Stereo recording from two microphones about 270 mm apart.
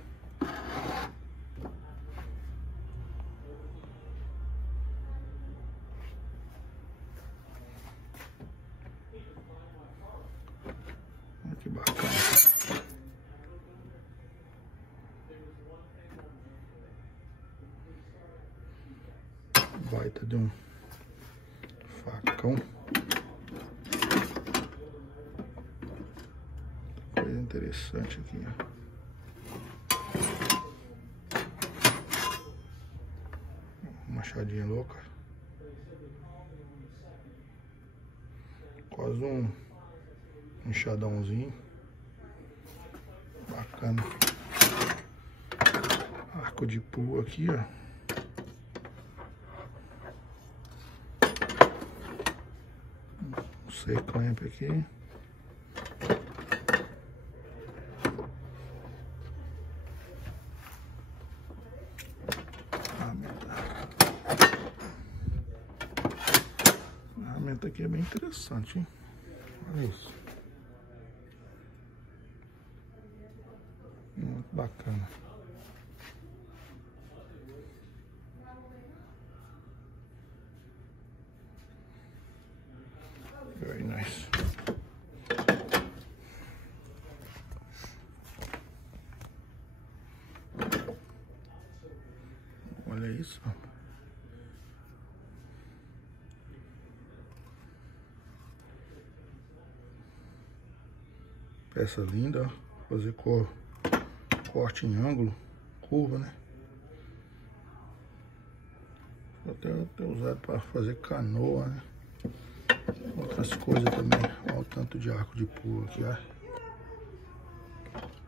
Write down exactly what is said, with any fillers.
Baita de um facão. Coisa interessante aqui, ó. Machadinha louca. Quase um enxadãozinho. Bacana. Arco de pua aqui, ó. C-clamp aqui. A ferramenta aqui é bem interessante, hein? Olha isso. Muito bacana. Very nice. Olha isso. Peça linda, ó. Fazer cor, corte em ângulo, curva, né? Até ter usado para fazer canoa, né? Outras coisas também. Olha o tanto de arco de pua aqui, ó.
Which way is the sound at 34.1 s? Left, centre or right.
Centre.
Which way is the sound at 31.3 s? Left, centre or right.
Centre.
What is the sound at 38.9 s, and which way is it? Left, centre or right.
Speech, centre.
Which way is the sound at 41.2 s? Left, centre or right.
Centre.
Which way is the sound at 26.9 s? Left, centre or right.
Centre.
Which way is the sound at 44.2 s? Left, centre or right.
Centre.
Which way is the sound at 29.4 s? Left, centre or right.
Centre.